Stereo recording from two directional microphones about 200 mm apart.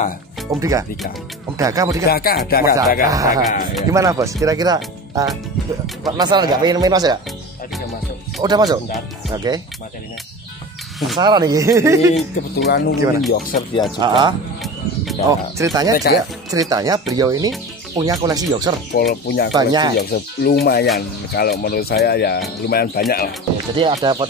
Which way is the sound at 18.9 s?
55° left (ahead or behind).